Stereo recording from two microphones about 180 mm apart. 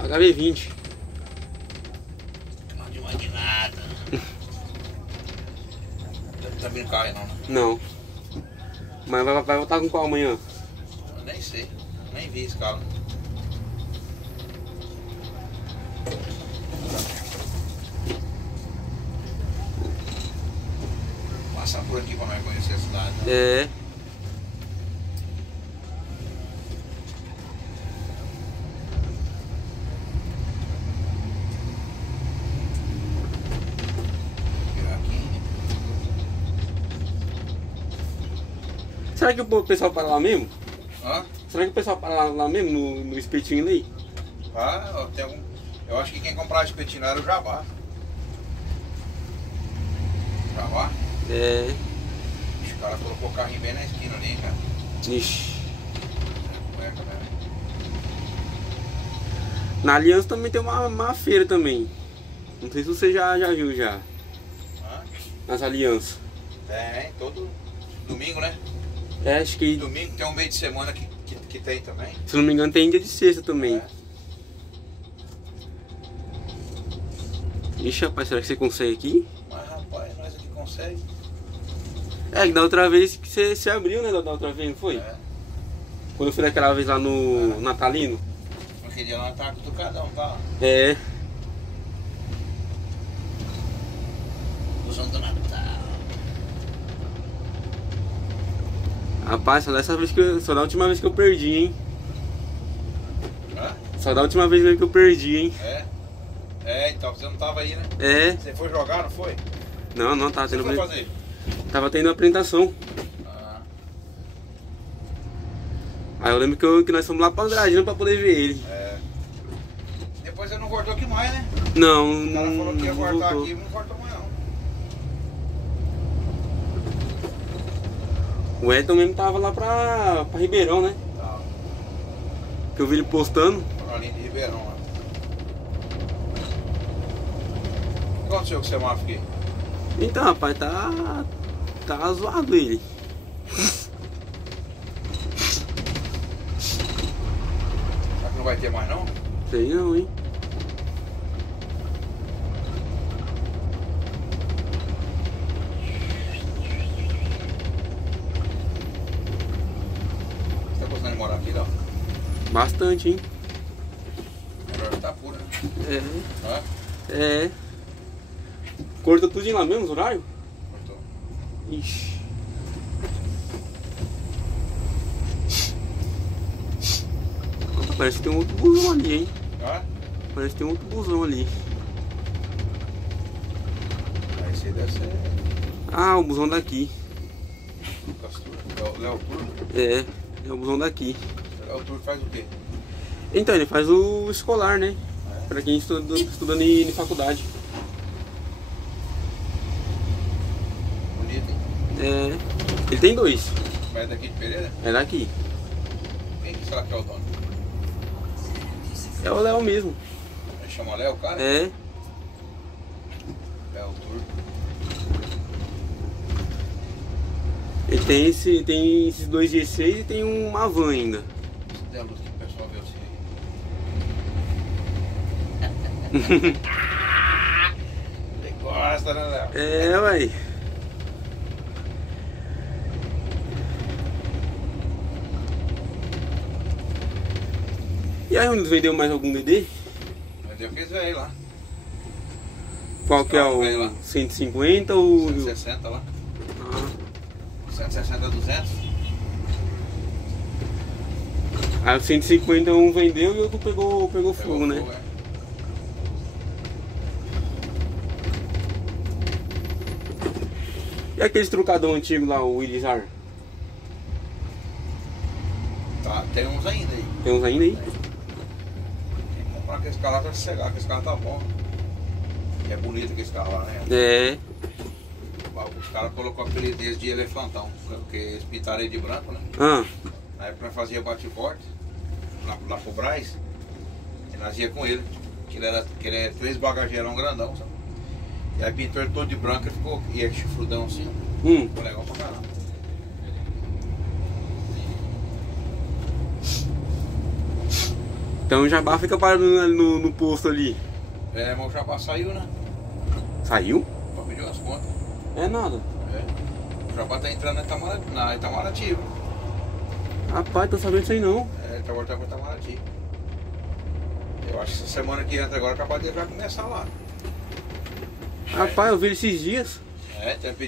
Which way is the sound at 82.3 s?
15° right (ahead or behind).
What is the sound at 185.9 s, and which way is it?
Speech, 15° right (ahead or behind).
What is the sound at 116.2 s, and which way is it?
Speech, 10° right (ahead or behind).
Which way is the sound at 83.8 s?
30° right (ahead or behind).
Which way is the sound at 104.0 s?
25° right (ahead or behind).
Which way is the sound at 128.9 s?
25° right (ahead or behind).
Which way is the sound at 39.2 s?
20° right (ahead or behind).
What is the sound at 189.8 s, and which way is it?
Speech, 15° right (ahead or behind).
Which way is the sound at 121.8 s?
15° right (ahead or behind).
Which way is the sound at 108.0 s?
15° right (ahead or behind).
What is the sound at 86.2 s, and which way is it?
A man's voice, 25° right (ahead or behind).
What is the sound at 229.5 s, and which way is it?
Speech, 15° right (ahead or behind).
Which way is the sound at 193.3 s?
15° right (ahead or behind).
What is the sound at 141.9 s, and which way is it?
Speech, 20° right (ahead or behind).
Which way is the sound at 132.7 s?
15° right (ahead or behind).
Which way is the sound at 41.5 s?
25° right (ahead or behind).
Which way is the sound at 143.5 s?
25° right (ahead or behind).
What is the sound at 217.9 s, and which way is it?
Speech, 15° right (ahead or behind).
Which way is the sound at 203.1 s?
25° right (ahead or behind).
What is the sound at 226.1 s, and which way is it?
Speech, 5° right (ahead or behind).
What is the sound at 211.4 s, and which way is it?
Speech, 15° right (ahead or behind).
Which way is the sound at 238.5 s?
25° right (ahead or behind).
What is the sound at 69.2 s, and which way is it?
A man's voice, 25° right (ahead or behind).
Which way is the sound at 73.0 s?
20° right (ahead or behind).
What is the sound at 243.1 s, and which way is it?
Speech, 10° right (ahead or behind).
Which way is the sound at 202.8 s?
15° right (ahead or behind).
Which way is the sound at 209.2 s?
25° right (ahead or behind).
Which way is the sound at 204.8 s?
20° right (ahead or behind).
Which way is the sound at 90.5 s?
25° right (ahead or behind).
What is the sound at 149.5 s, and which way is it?
Speech, 20° right (ahead or behind).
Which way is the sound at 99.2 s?
15° right (ahead or behind).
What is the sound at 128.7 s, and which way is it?
Speech, 15° right (ahead or behind).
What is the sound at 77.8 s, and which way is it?
Speech, 5° right (ahead or behind).